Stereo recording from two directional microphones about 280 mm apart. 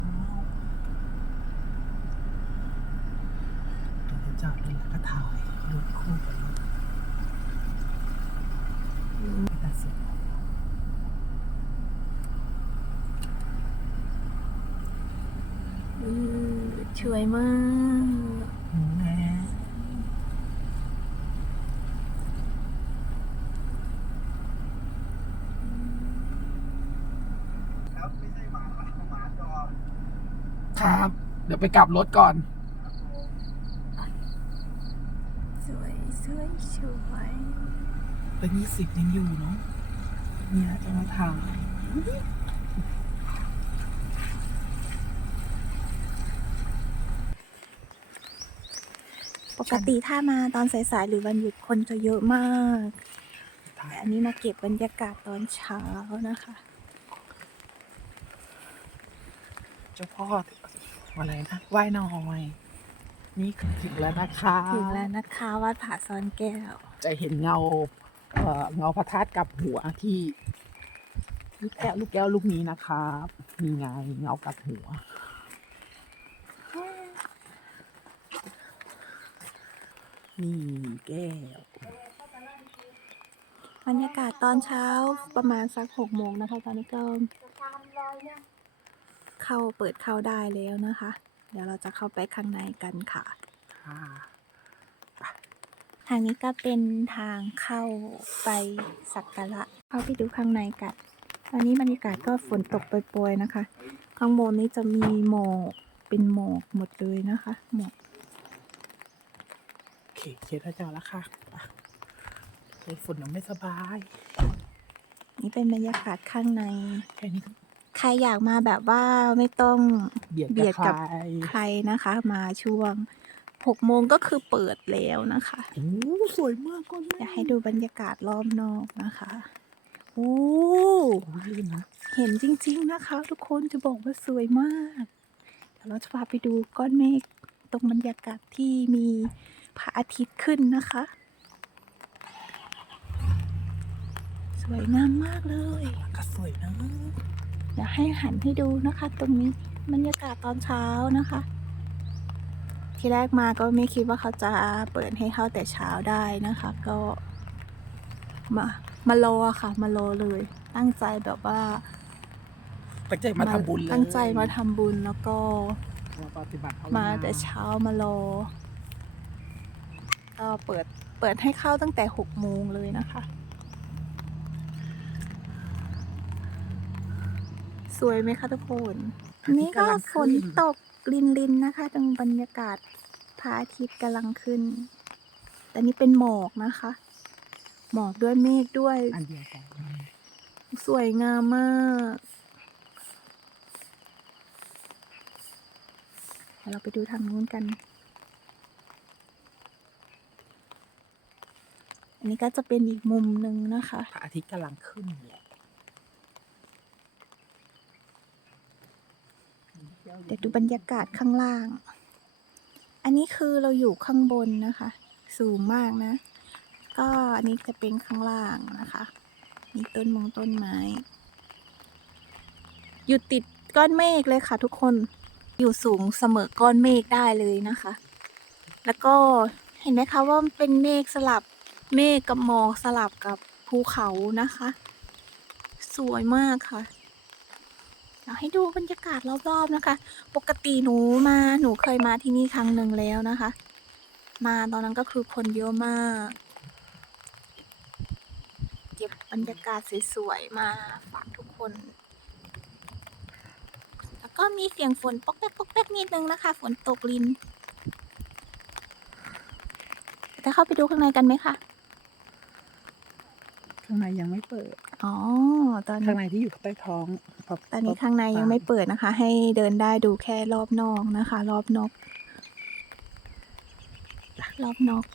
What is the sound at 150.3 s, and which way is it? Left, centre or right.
A woman's voice, centre.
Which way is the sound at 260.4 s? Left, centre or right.
Centre.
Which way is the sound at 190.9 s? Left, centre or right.
Centre.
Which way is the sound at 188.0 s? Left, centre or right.
Centre.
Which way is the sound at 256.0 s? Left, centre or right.
Centre.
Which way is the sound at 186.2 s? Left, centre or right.
Centre.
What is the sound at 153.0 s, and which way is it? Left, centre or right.
A woman's voice, centre.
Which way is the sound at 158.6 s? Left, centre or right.
Centre.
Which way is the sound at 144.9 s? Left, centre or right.
Centre.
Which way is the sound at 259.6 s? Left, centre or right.
Left.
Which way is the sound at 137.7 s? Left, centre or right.
Centre.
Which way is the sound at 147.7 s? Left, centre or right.
Centre.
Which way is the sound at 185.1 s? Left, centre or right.
Left.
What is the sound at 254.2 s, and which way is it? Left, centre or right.
Speech, centre.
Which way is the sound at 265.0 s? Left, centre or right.
Centre.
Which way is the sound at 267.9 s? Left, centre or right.
Centre.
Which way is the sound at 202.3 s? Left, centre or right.
Centre.